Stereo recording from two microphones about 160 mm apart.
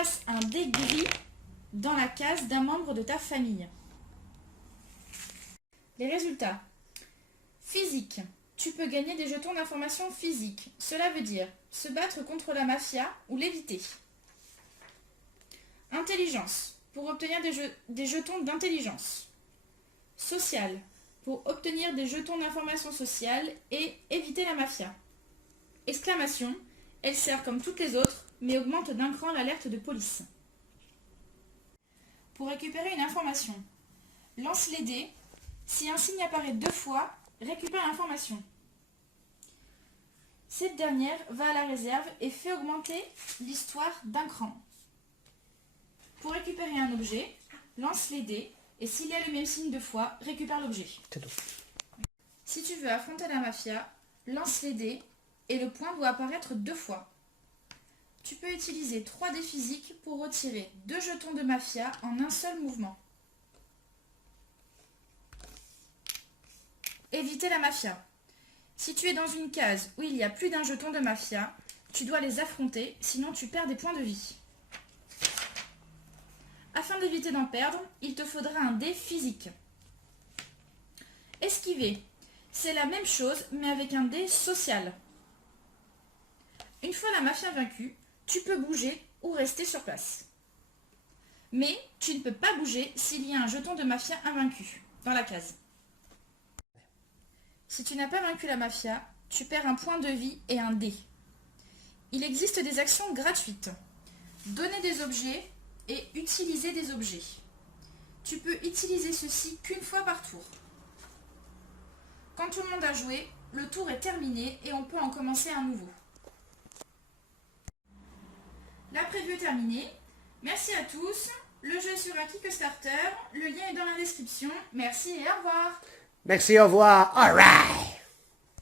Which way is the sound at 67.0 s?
75° right (ahead or behind).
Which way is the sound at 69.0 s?
70° right (ahead or behind).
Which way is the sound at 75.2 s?
60° right (ahead or behind).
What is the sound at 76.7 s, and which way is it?
A woman's voice, 65° right (ahead or behind).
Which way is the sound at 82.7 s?
70° right (ahead or behind).